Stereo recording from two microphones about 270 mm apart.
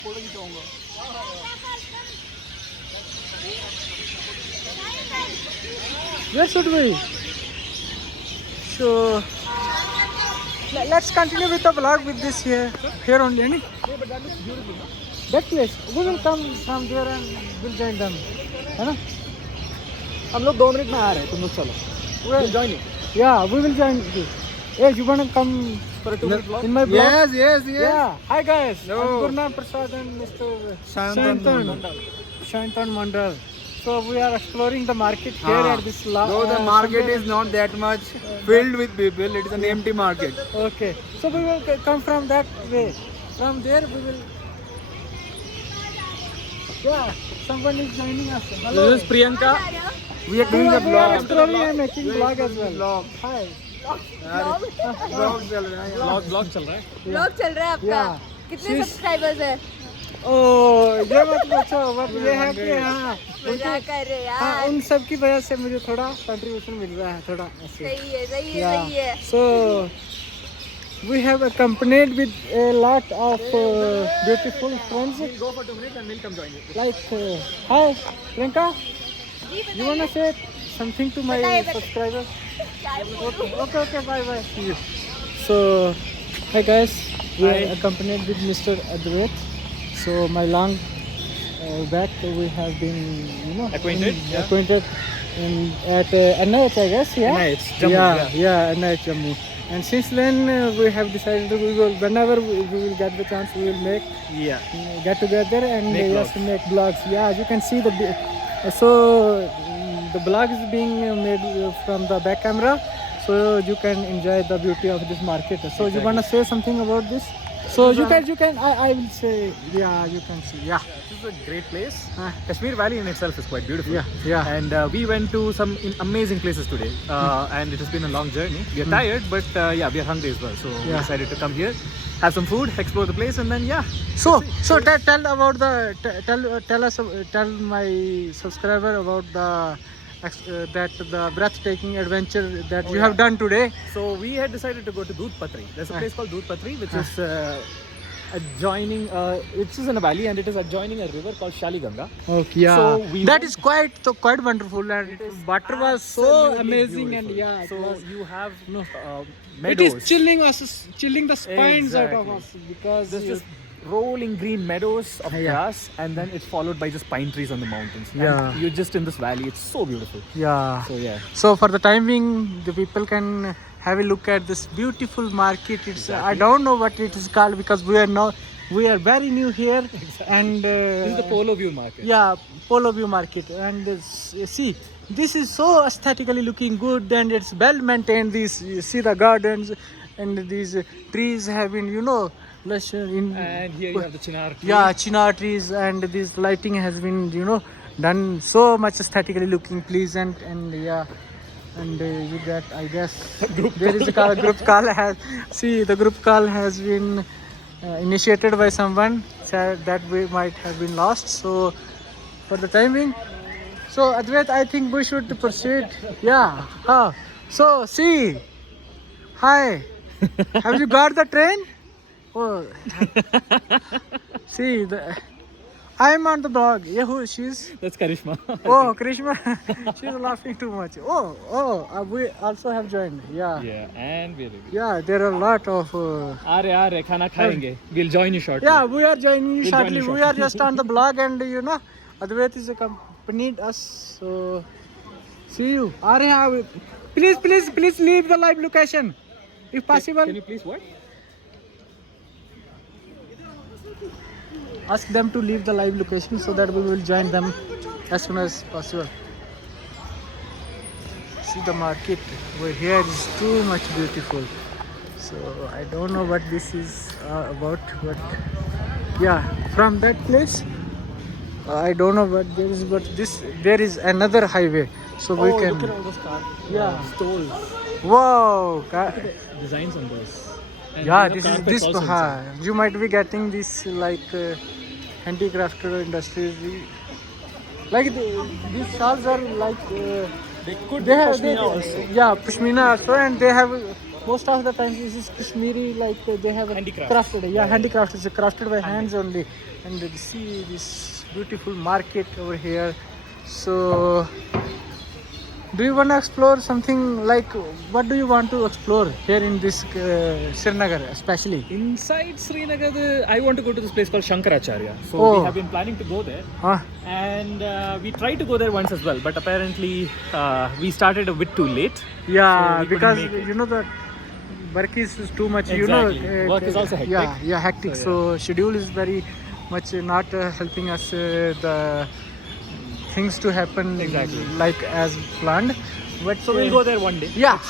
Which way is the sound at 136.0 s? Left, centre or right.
Right.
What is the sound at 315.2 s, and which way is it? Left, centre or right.
Speech, centre.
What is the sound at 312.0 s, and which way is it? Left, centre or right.
Speech, right.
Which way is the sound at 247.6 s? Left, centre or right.
Right.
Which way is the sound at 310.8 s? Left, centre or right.
Centre.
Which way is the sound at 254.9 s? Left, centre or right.
Right.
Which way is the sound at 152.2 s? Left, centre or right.
Right.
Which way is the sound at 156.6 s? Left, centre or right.
Left.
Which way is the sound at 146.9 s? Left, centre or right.
Centre.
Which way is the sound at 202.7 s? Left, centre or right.
Centre.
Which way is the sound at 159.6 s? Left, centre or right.
Left.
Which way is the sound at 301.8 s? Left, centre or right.
Centre.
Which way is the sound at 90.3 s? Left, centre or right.
Centre.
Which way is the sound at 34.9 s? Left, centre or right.
Centre.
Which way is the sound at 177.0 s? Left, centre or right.
Right.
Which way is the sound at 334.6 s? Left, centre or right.
Centre.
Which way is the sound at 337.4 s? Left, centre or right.
Centre.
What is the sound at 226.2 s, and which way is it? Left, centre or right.
A man's voice, centre.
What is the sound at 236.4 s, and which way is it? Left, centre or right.
A man's voice, right.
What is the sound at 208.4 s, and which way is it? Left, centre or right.
Speech, centre.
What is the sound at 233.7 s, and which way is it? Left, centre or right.
Speech, right.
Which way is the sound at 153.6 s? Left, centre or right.
Centre.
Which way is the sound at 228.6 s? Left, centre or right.
Centre.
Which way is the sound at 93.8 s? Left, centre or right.
Centre.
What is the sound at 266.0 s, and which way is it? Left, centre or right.
Speech, centre.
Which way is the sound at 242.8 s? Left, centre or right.
Right.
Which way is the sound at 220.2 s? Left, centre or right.
Right.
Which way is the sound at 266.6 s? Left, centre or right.
Left.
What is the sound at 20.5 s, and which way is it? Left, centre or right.
Speech, centre.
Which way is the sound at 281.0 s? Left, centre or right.
Centre.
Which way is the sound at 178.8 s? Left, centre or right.
Right.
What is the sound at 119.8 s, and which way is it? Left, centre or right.
Speech, right.